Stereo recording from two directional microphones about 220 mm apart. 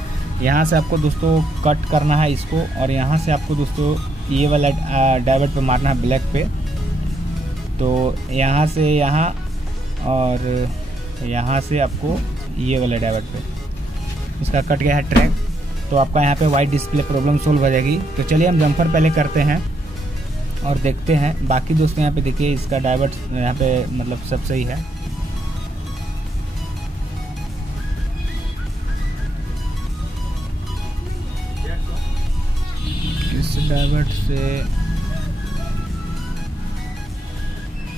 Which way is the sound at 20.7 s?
30° right (ahead or behind).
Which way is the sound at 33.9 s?
35° right (ahead or behind).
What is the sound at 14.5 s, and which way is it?
Speech, 35° right (ahead or behind).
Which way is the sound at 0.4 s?
40° right (ahead or behind).